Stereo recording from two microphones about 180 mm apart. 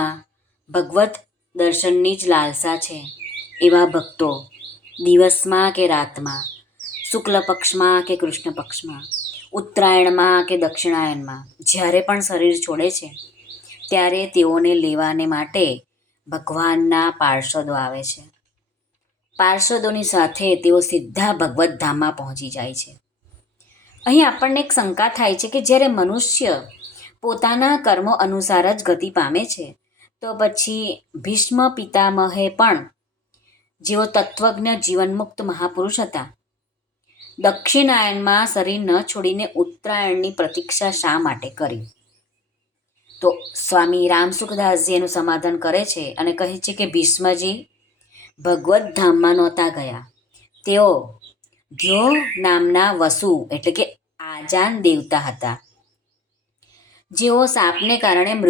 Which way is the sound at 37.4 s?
20° left (ahead or behind).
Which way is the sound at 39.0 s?
20° left (ahead or behind).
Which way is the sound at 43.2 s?
15° left (ahead or behind).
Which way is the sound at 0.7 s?
10° left (ahead or behind).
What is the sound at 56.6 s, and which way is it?
A woman's voice, 20° left (ahead or behind).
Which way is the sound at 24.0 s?
15° left (ahead or behind).